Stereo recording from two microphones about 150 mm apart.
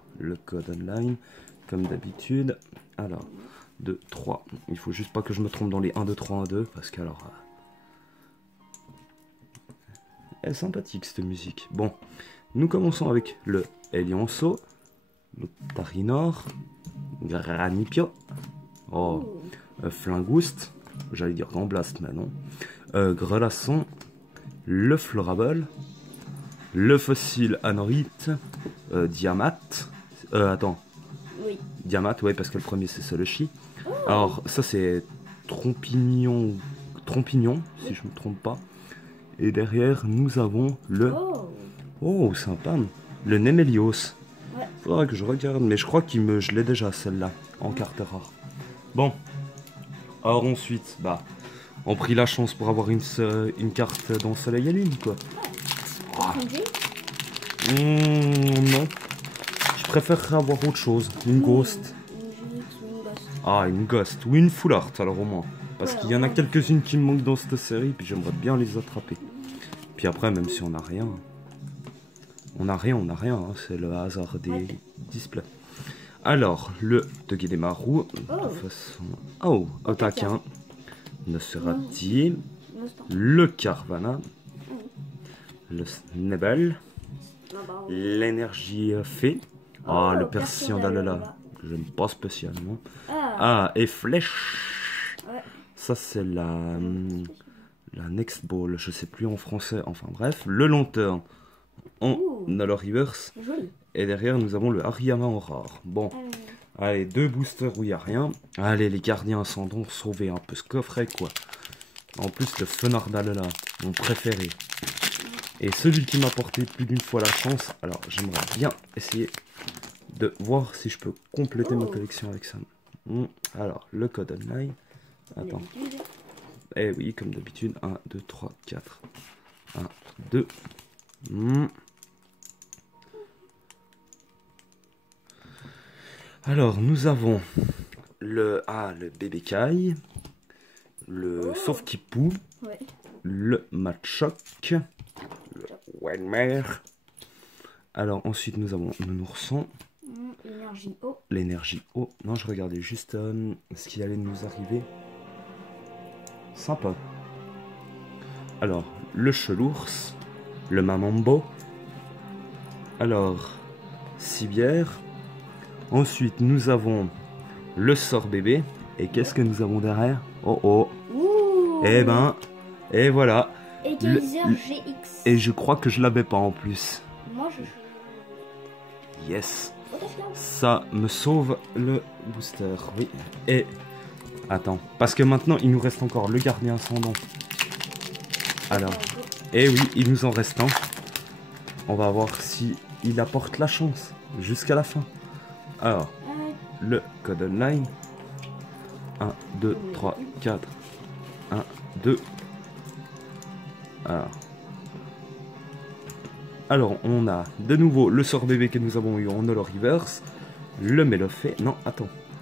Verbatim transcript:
le code online, comme d'habitude. Alors, deux, trois. Il faut juste pas que je me trompe dans les un, deux, trois, un, deux, parce que alors... Elle est sympathique cette musique. Bon, nous commençons avec le Elionso, le Tarinor, Granipio, oh, euh, Flingouste, j'allais dire Gamblast mais non, euh, Grelasson, le Florable, le Fossile Anorite, euh, Diamat, euh, attends, oui. Diamat, ouais, parce que le premier c'est Solushi. Oh. Alors, ça c'est Trompignon, Trompignon, si oui. je me trompe pas. Et derrière, nous avons le... Oh, oh sympa, le Nemelios. Ouais. Faudra que je regarde, mais je crois qu'il me... je l'ai déjà celle-là, en carte rare. Bon, alors ensuite, bah, on prit la chance pour avoir une, une carte dans Soleil et Lune, quoi. Oh. Mmh, non, je préférerais avoir autre chose, une mmh. Ghost. Ah, une Ghost, ou une Full Art, alors au moins. Parce qu'il y en a quelques-unes qui me manquent dans cette série, puis j'aimerais bien les attraper. Puis après, même si on n'a rien, on n'a rien, on n'a rien, hein, c'est le hasard des displays. Alors, le Togedemaru, de façon... Oh, Otakin, Nosferatu, le Carvanha, le Snebel, l'énergie fée, ah, le Persien d'Alola, que j'aime pas spécialement. Ah, et Flèche. Ça c'est la, la Next Ball, je sais plus en français, enfin bref, le Lanterne en Nalo Reverse. Et derrière nous avons le Hariyama en rare. Bon, mmh. allez, deux boosters où il n'y a rien. Allez, les gardiens ascendants, sauver un peu ce coffret quoi. En plus le Fenard d'Alola, mon préféré. Et celui qui m'a porté plus d'une fois la chance, alors j'aimerais bien essayer de voir si je peux compléter oh. ma collection avec ça. Mmh. Alors, le code online. Attends. Eh oui, comme d'habitude. un, deux, trois, quatre. un, deux. Mmh. Alors, nous avons le ah, le bébé Kai, le oh. Sauf-Qui-Pou, ouais. le Machoc, le Wellmare. Alors, ensuite, nous avons le Nourson. L'énergie eau. L'énergie eau. Non, je regardais juste euh, ce qui allait nous arriver. Sympa. Alors, le Chelours, le Mamambo. Alors, Cibière. Ensuite, nous avons le Sort Bébé. Et qu'est-ce que nous avons derrière? Oh oh. Ouh. Et ben, et voilà. Et le, G X. Et je crois que je l'avais pas en plus. Moi, je... Yes. Ça me sauve le booster, oui. Et... Attends, parce que maintenant, il nous reste encore le gardien ascendant. Alors, et oui, il nous en reste un. On va voir si il apporte la chance jusqu'à la fin. Alors, le code online. un, deux, trois, quatre. un, deux. Alors... Alors, on a de nouveau le Sort Bébé que nous avons eu en Nalo Reverse, le Melofé, non, attends,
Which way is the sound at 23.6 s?
10° left (ahead or behind).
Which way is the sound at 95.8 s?
15° left (ahead or behind).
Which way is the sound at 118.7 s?
10° left (ahead or behind).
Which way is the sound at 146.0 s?
10° left (ahead or behind).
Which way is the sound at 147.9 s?
10° left (ahead or behind).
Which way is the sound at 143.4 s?
10° left (ahead or behind).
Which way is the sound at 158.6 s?
10° left (ahead or behind).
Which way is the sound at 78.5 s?
10° left (ahead or behind).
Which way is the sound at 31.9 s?
10° left (ahead or behind).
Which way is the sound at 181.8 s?
30° left (ahead or behind).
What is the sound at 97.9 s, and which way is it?
Speech, 15° left (ahead or behind).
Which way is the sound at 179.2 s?
10° left (ahead or behind).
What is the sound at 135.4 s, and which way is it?
Speech, 5° left (ahead or behind).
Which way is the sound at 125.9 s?
35° right (ahead or behind).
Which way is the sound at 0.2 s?
15° left (ahead or behind).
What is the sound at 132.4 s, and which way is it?
Music, 20° right (ahead or behind).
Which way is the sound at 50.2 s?
10° left (ahead or behind).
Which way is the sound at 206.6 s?
10° left (ahead or behind).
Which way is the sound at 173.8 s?
45° right (ahead or behind).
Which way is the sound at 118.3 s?
5° right (ahead or behind).